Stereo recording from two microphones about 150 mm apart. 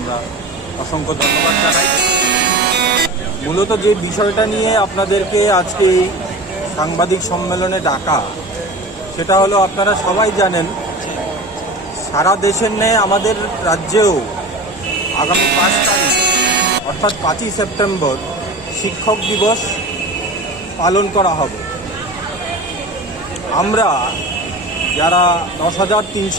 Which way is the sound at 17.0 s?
25° left (ahead or behind).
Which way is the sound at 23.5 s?
25° left (ahead or behind).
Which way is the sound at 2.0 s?
90° right.